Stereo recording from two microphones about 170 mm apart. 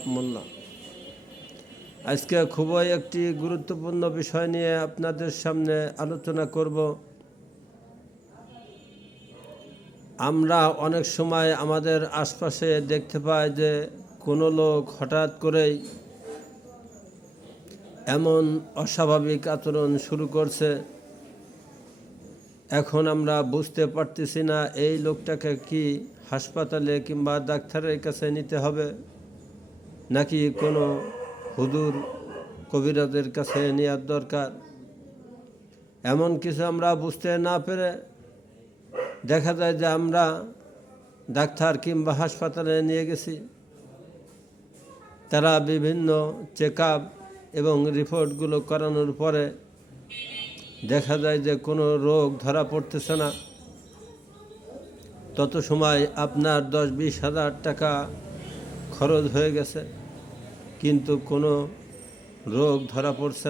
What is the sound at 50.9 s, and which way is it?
A man's voice, 20° left (ahead or behind).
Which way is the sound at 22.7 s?
20° left (ahead or behind).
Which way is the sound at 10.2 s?
20° left (ahead or behind).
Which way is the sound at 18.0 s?
20° left (ahead or behind).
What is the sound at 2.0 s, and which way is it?
A man's voice, 15° left (ahead or behind).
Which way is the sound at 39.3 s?
15° left (ahead or behind).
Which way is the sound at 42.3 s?
15° left (ahead or behind).